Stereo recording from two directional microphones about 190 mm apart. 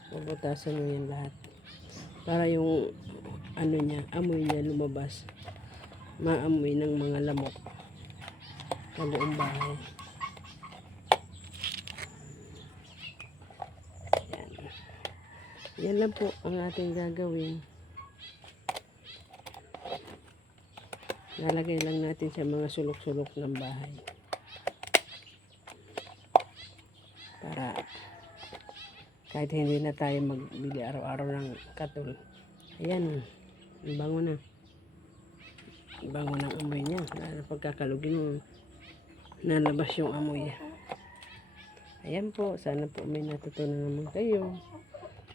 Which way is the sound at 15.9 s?
35° left (ahead or behind).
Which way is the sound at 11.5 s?
55° right (ahead or behind).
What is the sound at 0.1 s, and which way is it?
Speech, 20° left (ahead or behind).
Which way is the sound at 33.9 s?
50° left (ahead or behind).